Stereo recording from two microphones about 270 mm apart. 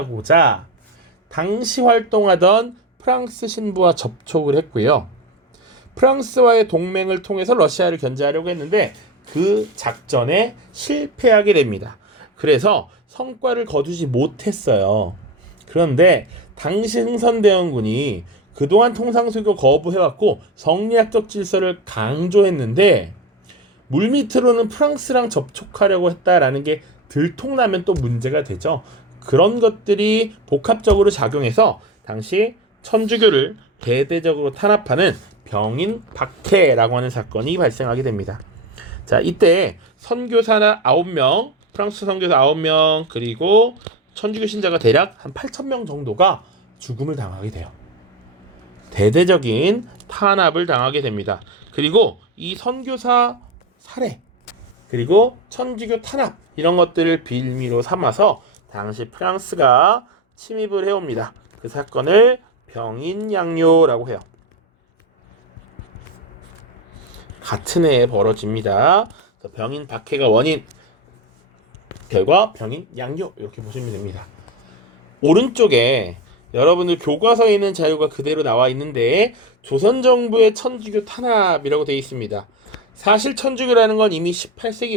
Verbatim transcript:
하고자 당시 활동하던 프랑스 신부와 접촉을 했고요. 프랑스와의 동맹을 통해서 러시아를 견제하려고 했는데 그 작전에 실패하게 됩니다. 그래서 성과를 거두지 못했어요. 그런데 당시 흥선대원군이 그동안 통상수교 거부해왔고 성리학적 질서를 강조했는데 물밑으로는 프랑스랑 접촉하려고 했다라는 게 들통나면 또 문제가 되죠. 그런 것들이 복합적으로 작용해서 당시 천주교를 대대적으로 탄압하는 병인 박해라고 하는 사건이 발생하게 됩니다. 자, 이때 선교사나 아홉 명, 프랑스 선교사 아홉 명, 그리고 천주교 신자가 대략 한 팔천 명 정도가 죽음을 당하게 돼요. 대대적인 탄압을 당하게 됩니다. 그리고 이 선교사 살해, 그리고 천주교 탄압, 이런 것들을 빌미로 삼아서 당시 프랑스가 침입을 해옵니다. 그 사건을 병인양요라고 해요. 같은 해에 벌어집니다. 병인 박해가 원인, 결과 병인 양요, 이렇게 보시면 됩니다. 오른쪽에 여러분들 교과서에 있는 자료가 그대로 나와 있는데 조선정부의 천주교 탄압이라고 되어 있습니다. 사실 천주교라는 건 이미 십팔 세기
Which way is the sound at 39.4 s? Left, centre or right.
Right.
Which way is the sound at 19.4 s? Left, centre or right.
Centre.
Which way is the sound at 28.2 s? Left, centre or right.
Right.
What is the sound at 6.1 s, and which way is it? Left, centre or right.
Speech, centre.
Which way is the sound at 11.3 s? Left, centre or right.
Right.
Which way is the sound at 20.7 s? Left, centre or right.
Right.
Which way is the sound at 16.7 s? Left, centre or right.
Right.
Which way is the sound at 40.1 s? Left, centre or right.
Centre.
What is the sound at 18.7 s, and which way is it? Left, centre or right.
A man's voice, right.